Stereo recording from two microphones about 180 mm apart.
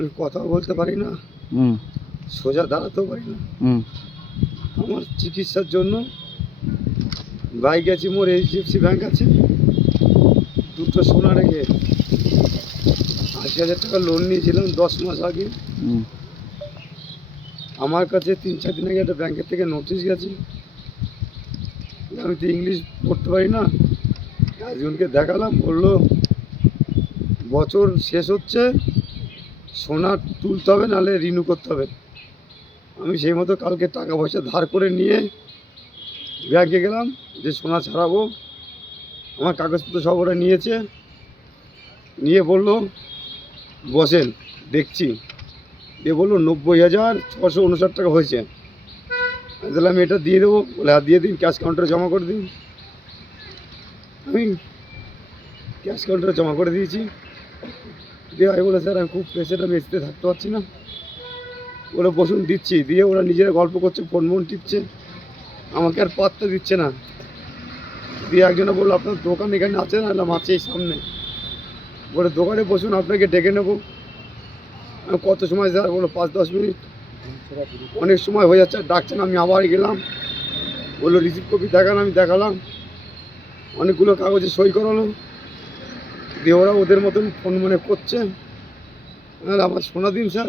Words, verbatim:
কথা বলতে পারি না, সোজা দাঁড়াতেও পারি না। আমার চিকিৎসার জন্য বাইক গেছি, মোর এইচডিএফসি ব্যাংক আছে, দুটো সোনা রেখে আশি হাজার টাকা লোন নিয়েছিলাম দশ মাস আগে। আমার কাছে তিন চার দিন আগে একটা ব্যাংকের থেকে নোটিশ গেছে। আমি তো ইংলিশ পড়তে পারি না, একজনকে দেখালাম, বললো বছর শেষ হচ্ছে, সোনা তুলতে হবে, নাহলে রিনিউ করতে হবে। আমি সেই মতো কালকে টাকা পয়সা ধার করে নিয়ে ব্যাংকে গেলাম যে সোনা ছাড়াবো। আমার কাগজপত্র সব ওরা নিয়েছে, নিয়ে বললো বসেন দেখছি। দিয়ে বললো নব্বই হাজার ছশো উনষাট টাকা হয়েছে। তাহলে আমি এটা দিয়ে দেবো, বলে আর দিয়ে দিন, ক্যাশ কাউন্টারে জমা করে দিন। আমি ক্যাশ কাউন্টারে জমা করে দিয়েছি। দিয়ে আমি বলে স্যার আমি খুব প্রেসারে আমি এসিতে থাকতে পারছি না, ওরা বসুন দিচ্ছি। দিয়ে ওরা নিজেরা গল্প করছে, ফোন ফোন টিপছে, আমাকে আর পাত্তা দিচ্ছে না। দিয়ে একজনে বললো আপনার দোকান এখানে আছে না? এলাম আছে এই সামনে। বলে দোকানে বসুন, আপনাকে ডেকে নেবো। কত সময় স্যার? বলো পাঁচ দশ মিনিট। অনেক সময় হয়ে যাচ্ছে, ডাকছেন। আমি আবার গেলাম, বললো রিসিপ্ট কপি দেখান। আমি দেখালাম, অনেকগুলো কাগজে সই করালো। দিয়ে ওরা ওদের মতন ফোন মনে করছে, আমার সোনা দিন স্যার।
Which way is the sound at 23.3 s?
5° left (ahead or behind).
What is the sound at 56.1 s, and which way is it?
Speech, centre (ahead or behind).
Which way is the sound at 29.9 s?
Centre (ahead or behind).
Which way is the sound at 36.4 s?
10° left (ahead or behind).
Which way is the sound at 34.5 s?
5° left (ahead or behind).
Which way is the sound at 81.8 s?
10° left (ahead or behind).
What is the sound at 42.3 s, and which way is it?
Speech, 5° left (ahead or behind).